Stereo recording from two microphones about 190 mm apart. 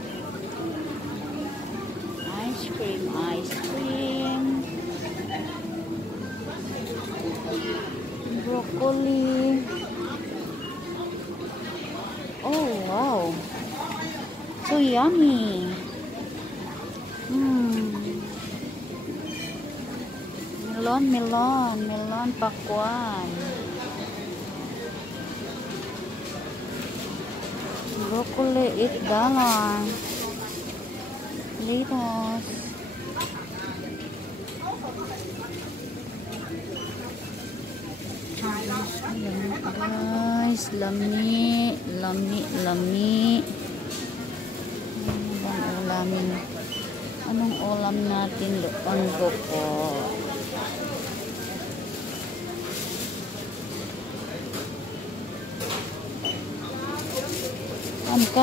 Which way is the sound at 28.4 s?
15° left (ahead or behind).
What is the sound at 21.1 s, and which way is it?
Speech, 15° left (ahead or behind).